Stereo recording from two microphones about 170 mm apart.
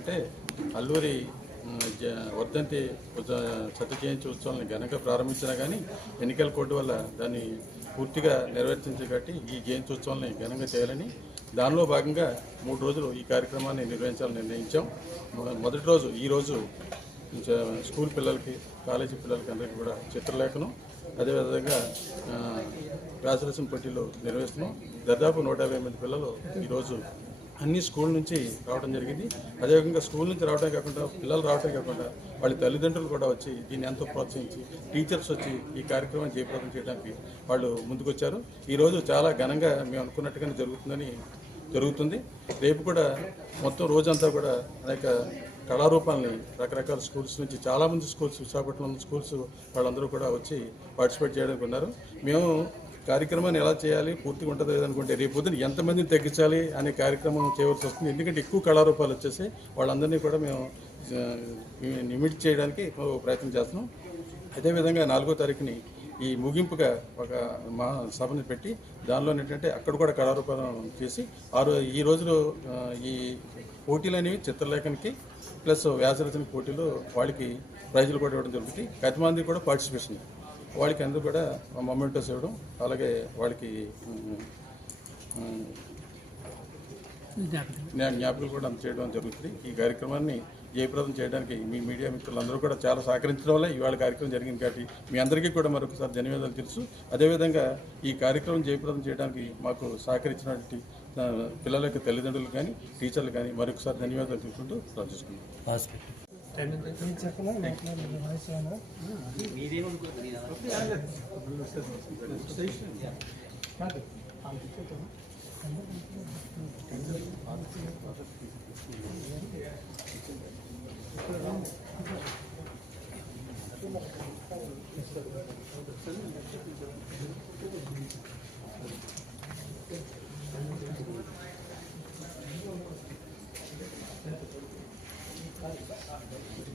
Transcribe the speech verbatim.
అంటే అల్లూరి వర్ధంతి సత్య జయంతి ఉత్సవాలను ఘనంగా ప్రారంభించినా కానీ ఎన్నికల కోడ్ వల్ల దాన్ని పూర్తిగా నెరవేర్చించబట్టి ఈ జయంతి ఉత్సవాలని ఘనంగా చేయాలని దానిలో భాగంగా మూడు రోజులు ఈ కార్యక్రమాన్ని నిర్వహించాలని నిర్ణయించాం. మొదటి రోజు ఈరోజు స్కూల్ పిల్లలకి కాలేజీ పిల్లలకి అందరికీ కూడా చిత్రలేఖనం అదేవిధంగా వ్యాసరసం పోటీలు నిర్వహిస్తున్నాం. దాదాపు నూట యాభై మంది పిల్లలు ఈరోజు అన్ని స్కూల్ నుంచి రావడం జరిగింది. అదేవిధంగా స్కూల్ నుంచి రావడం కాకుండా పిల్లలు రావడం కాకుండా వాళ్ళ తల్లిదండ్రులు కూడా వచ్చి దీన్ని ఎంతో ప్రోత్సహించి టీచర్స్ వచ్చి ఈ కార్యక్రమాన్ని జయప్రదం చేయడానికి వాళ్ళు ముందుకొచ్చారు. ఈరోజు చాలా ఘనంగా మేము అనుకున్నట్టుగానే జరుగుతుందని జరుగుతుంది. రేపు కూడా మొత్తం రోజంతా కూడా అనేక కళారూపాలని రకరకాల స్కూల్స్ నుంచి చాలామంది స్కూల్స్ విశాఖపట్నం స్కూల్స్ వాళ్ళందరూ కూడా వచ్చి పార్టిసిపేట్ చేయడానికి ఉన్నారు. మేము కార్యక్రమాన్ని ఎలా చేయాలి పూర్తిగా ఉంటుందో లేదనుకుంటే రేపు పొద్దున ఎంతమందిని తగ్గించాలి అనే కార్యక్రమం చేయవలసి వస్తుంది. ఎందుకంటే ఎక్కువ కళారూపాలు వచ్చేసి వాళ్ళందరినీ కూడా మేము నిమిట్ చేయడానికి ప్రయత్నం చేస్తున్నాం. అదేవిధంగా నాలుగో తారీఖుని ఈ ముగింపుగా ఒక మా సభని పెట్టి దానిలో ఏంటంటే అక్కడ కూడా కళారూపాలను చేసి ఆరో ఈ రోజులో ఈ పోటీలు అనేవి చిత్రలేఖనికి ప్లస్ వ్యాసరచన పోటీలు వాళ్ళకి ప్రైజులు కూడా ఇవ్వడం జరుగుతుంది. ప్రతి మంది కూడా పార్టిసిపేషన్ వాళ్ళకి అందరూ కూడా మొమెంటోస్ ఇవ్వడం అలాగే వాళ్ళకి జ్ఞాపకాలు కూడా చేయడం జరుగుతుంది. ఈ కార్యక్రమాన్ని జయప్రదం చేయడానికి మీ మీడియా మిత్రులందరూ కూడా చాలా సహకరించడం వల్ల ఇవాళ కార్యక్రమం జరిగింది కాబట్టి మీ అందరికీ కూడా మరొకసారి ధన్యవాదాలు తెలుసు. అదేవిధంగా ఈ కార్యక్రమం జయప్రదం చేయడానికి మాకు సహకరించినటువంటి పిల్లల యొక్క తల్లిదండ్రులు కానీ టీచర్లు కానీ మరొకసారి ధన్యవాదాలు తెలుసుకుంటూ ప్రార్థిస్తున్నాం.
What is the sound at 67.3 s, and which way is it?
A man's voice, 10° left (ahead or behind).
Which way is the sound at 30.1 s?
5° left (ahead or behind).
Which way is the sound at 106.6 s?
20° left (ahead or behind).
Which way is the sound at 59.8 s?
10° left (ahead or behind).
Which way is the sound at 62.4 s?
10° left (ahead or behind).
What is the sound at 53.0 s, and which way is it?
A man's voice, 10° left (ahead or behind).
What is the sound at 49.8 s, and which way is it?
A man's voice, 10° left (ahead or behind).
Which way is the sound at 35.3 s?
5° left (ahead or behind).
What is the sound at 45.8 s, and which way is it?
Speech, 5° left (ahead or behind).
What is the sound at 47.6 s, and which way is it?
A man's voice, 10° left (ahead or behind).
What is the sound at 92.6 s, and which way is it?
A man's voice, 15° left (ahead or behind).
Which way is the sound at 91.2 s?
Centre (ahead or behind).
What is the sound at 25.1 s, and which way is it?
A man's voice, centre (ahead or behind).